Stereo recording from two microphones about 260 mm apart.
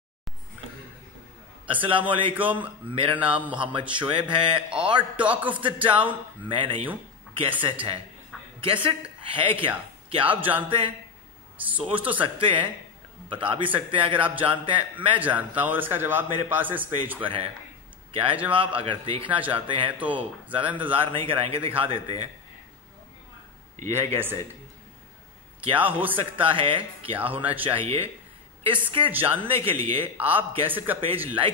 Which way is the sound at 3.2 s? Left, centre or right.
Centre.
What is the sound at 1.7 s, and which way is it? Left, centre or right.
Speech, centre.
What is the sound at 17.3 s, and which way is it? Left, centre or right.
Speech, right.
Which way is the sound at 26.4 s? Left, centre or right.
Centre.